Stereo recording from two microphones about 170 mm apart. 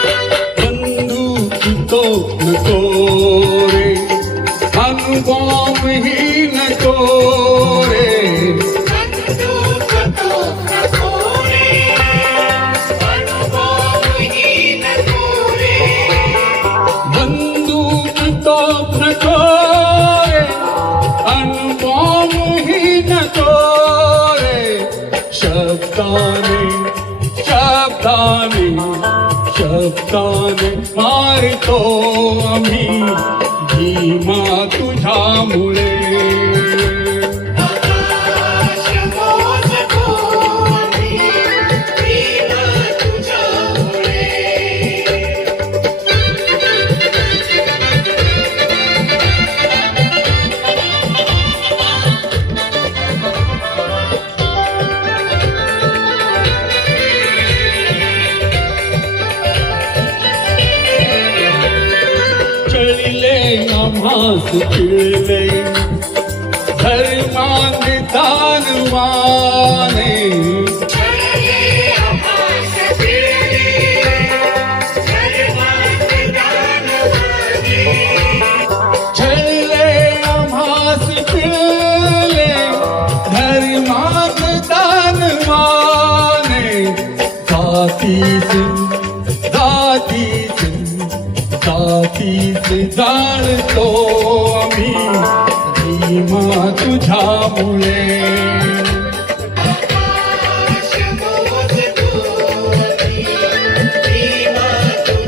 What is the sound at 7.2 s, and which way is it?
Music, 30° right (ahead or behind).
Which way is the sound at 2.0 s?
30° right (ahead or behind).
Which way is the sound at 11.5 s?
25° right (ahead or behind).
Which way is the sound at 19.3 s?
10° right (ahead or behind).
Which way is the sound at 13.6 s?
30° right (ahead or behind).